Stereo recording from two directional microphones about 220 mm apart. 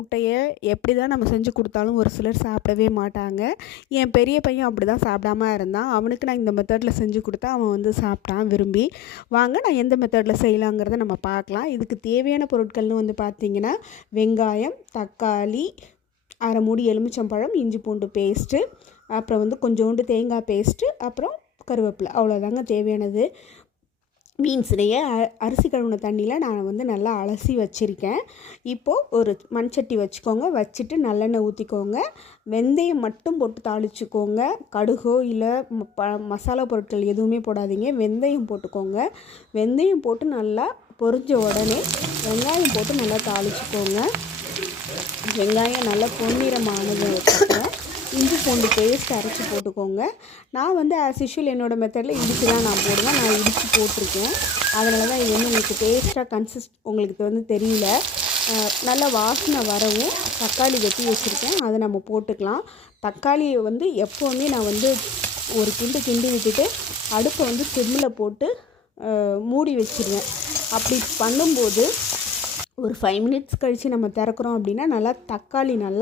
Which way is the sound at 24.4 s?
30° left (ahead or behind).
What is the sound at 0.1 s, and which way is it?
A woman's voice, 50° left (ahead or behind).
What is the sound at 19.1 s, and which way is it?
Speech, 35° left (ahead or behind).